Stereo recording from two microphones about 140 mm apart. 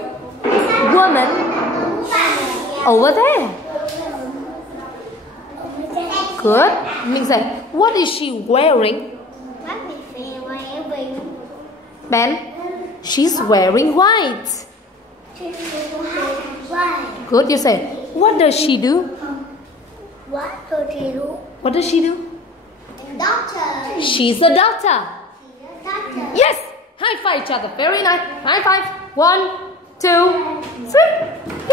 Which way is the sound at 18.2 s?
50° left (ahead or behind).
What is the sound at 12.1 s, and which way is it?
A woman's voice, 20° left (ahead or behind).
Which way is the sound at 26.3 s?
55° left (ahead or behind).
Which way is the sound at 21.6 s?
50° left (ahead or behind).